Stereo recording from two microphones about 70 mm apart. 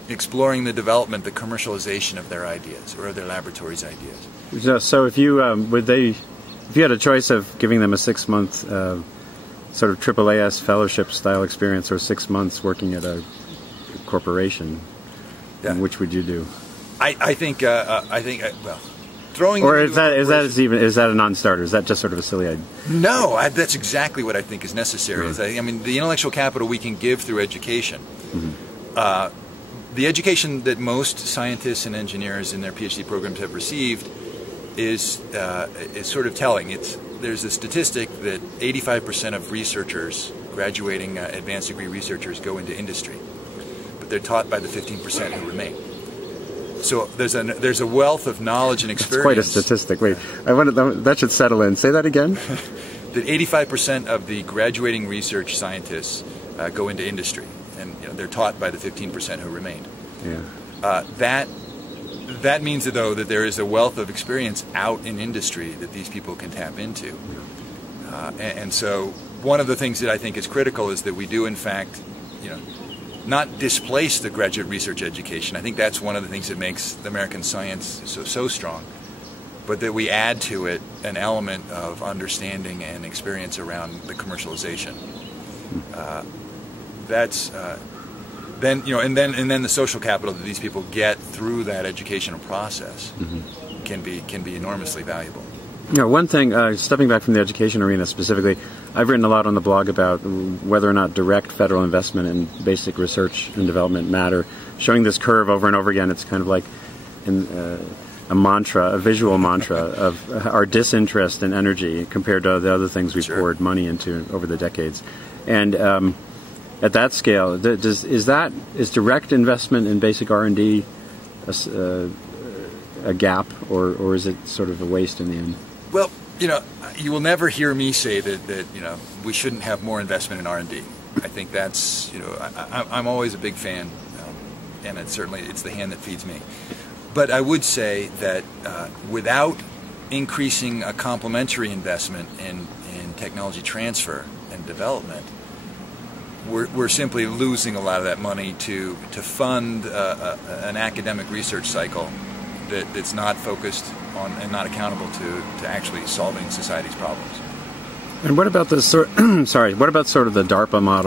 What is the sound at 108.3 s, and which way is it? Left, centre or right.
Speech, centre.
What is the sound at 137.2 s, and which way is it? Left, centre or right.
Speech, centre.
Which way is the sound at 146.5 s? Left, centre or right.
Centre.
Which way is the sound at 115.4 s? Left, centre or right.
Left.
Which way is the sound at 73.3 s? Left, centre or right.
Centre.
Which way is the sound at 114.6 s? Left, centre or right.
Left.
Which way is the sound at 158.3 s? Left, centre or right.
Centre.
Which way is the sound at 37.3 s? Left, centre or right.
Left.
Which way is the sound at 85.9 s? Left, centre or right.
Centre.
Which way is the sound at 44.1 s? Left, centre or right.
Centre.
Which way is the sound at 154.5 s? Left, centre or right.
Centre.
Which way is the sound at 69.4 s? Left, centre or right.
Centre.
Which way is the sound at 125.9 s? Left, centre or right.
Centre.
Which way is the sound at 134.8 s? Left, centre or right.
Centre.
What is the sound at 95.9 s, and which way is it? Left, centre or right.
Speech, left.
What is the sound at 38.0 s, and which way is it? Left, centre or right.
Speech, centre.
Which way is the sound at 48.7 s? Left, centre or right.
Centre.